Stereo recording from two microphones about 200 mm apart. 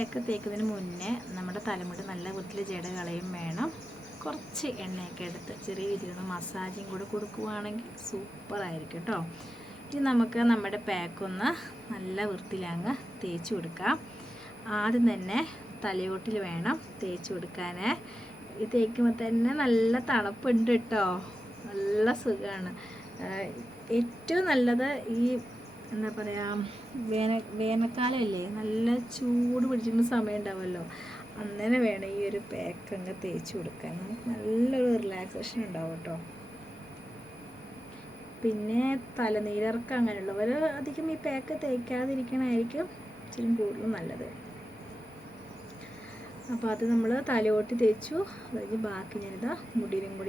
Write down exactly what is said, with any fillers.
ഒക്കെ തേക്കുന്നതിന് മുന്നേ നമ്മുടെ തലമുടി നല്ല വൃത്തിയിൽ ജട കളയും വേണം. കുറച്ച് എണ്ണയൊക്കെ എടുത്ത് ചെറിയ രീതിയിൽ ഒന്ന് മസാജിങ് കൂടെ കൊടുക്കുകയാണെങ്കിൽ സൂപ്പറായിരിക്കും കേട്ടോ. ഇനി നമുക്ക് നമ്മുടെ പാക്കൊന്ന് നല്ല വൃത്തിയിലങ്ങ് തേച്ച് കൊടുക്കാം. ആദ്യം തന്നെ തലയോട്ടിൽ വേണം തേച്ച് കൊടുക്കാൻ. ഇത് തേക്കുമ്പോൾ തന്നെ നല്ല തണുപ്പുണ്ട് കേട്ടോ, നല്ല സുഖമാണ്. ഏറ്റവും നല്ലത് ഈ എന്താ പറയുക, വേന വേനൽക്കാലമല്ലേ, നല്ല ചൂട് പിടിച്ചിരുന്ന സമയം ഉണ്ടാവുമല്ലോ, അങ്ങനെ വേണം ഈ ഒരു പാക്ക് അങ്ങ് തേച്ച് കൊടുക്കാൻ. നമുക്ക് നല്ലൊരു റിലാക്സേഷൻ ഉണ്ടാവും കേട്ടോ. പിന്നെ തലനീരിറക്കം അങ്ങനെയുള്ളവർ അധികം ഈ പാക്ക് തേക്കാതിരിക്കണമായിരിക്കും ഇച്ചിരി കൂടുതൽ നല്ലത്. അപ്പോൾ അത് നമ്മൾ തലയോട്ടി തേച്ചു, അതായത് ബാക്കി ഞാനിതാ മുടിയിലും കൂടി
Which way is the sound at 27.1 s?
30° right (ahead or behind).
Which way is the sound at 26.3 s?
20° right (ahead or behind).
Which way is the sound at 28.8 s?
Centre (ahead or behind).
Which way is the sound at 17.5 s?
Centre (ahead or behind).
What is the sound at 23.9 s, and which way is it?
A woman's voice, centre (ahead or behind).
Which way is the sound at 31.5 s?
Centre (ahead or behind).